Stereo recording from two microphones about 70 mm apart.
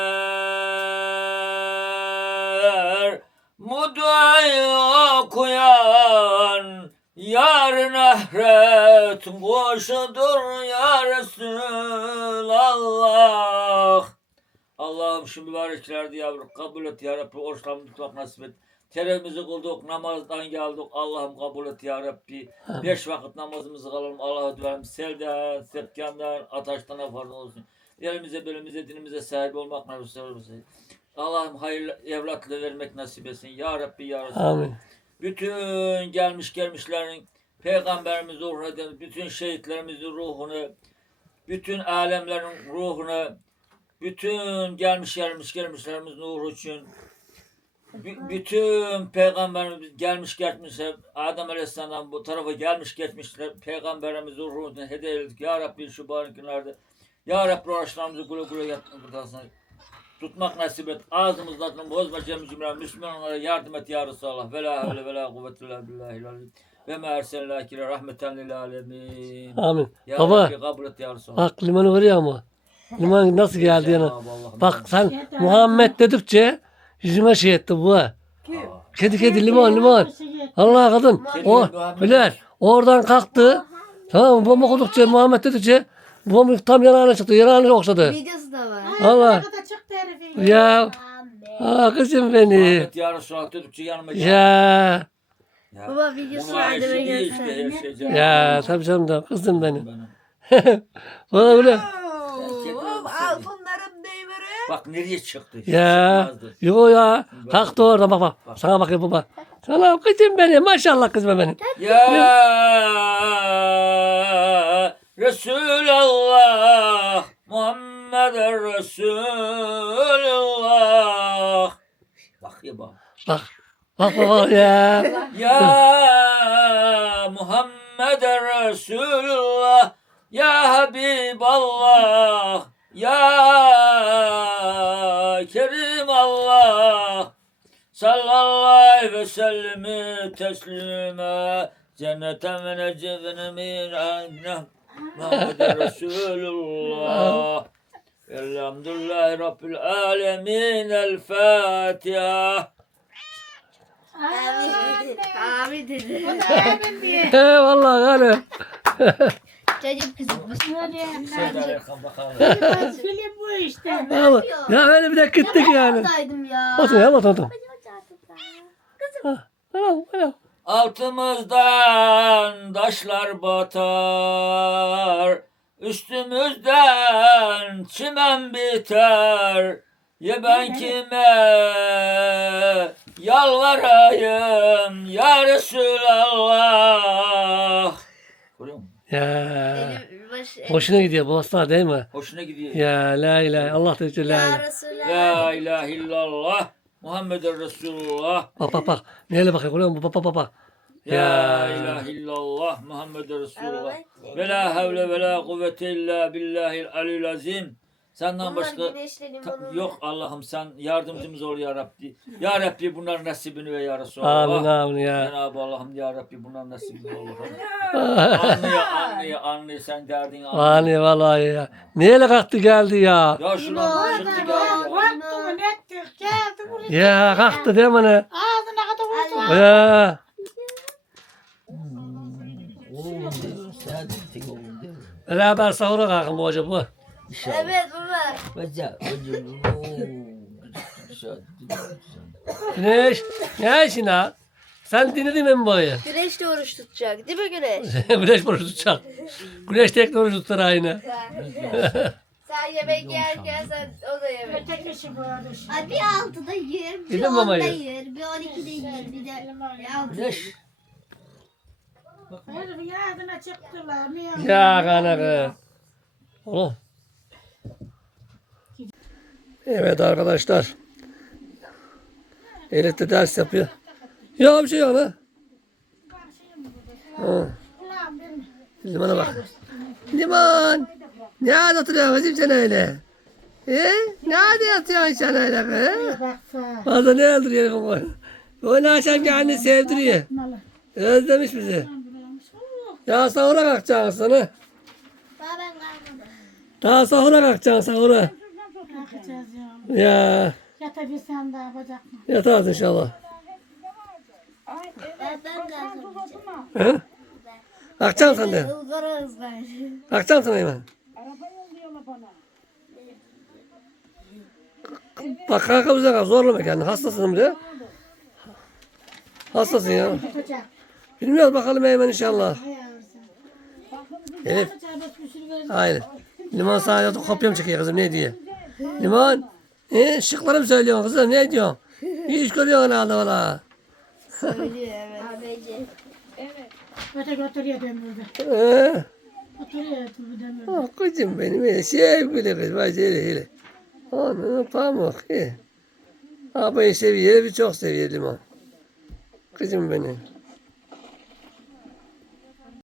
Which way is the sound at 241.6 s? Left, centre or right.
Right.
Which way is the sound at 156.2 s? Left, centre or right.
Right.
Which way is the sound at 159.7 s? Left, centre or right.
Centre.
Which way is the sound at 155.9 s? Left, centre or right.
Right.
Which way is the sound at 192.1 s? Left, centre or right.
Centre.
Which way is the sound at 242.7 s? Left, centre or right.
Centre.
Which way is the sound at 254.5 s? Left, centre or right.
Right.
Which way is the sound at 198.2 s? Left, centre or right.
Centre.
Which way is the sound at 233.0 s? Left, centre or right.
Right.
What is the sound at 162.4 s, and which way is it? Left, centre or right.
Speech, centre.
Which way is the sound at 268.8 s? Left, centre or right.
Right.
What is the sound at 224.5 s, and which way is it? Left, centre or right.
Speech, right.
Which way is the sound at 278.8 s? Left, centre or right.
Right.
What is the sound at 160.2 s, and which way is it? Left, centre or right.
Speech, centre.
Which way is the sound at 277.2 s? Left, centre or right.
Right.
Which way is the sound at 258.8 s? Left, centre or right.
Right.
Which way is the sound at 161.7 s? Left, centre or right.
Left.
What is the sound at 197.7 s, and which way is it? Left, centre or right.
Speech, left.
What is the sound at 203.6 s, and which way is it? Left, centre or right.
A woman's voice, left.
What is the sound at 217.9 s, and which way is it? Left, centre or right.
Speech, centre.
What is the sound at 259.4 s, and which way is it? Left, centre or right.
A woman's voice, right.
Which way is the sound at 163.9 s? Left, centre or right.
Centre.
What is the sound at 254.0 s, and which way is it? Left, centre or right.
A woman's voice, right.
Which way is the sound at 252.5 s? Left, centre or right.
Right.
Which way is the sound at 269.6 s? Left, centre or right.
Right.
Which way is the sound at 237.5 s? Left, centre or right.
Right.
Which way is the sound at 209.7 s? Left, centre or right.
Centre.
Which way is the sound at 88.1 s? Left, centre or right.
Right.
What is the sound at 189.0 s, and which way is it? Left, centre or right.
Speech, centre.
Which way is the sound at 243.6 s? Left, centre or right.
Centre.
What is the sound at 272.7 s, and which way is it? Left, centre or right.
Speech, right.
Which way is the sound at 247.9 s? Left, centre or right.
Centre.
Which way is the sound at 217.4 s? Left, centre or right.
Right.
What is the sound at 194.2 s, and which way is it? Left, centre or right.
Music, left.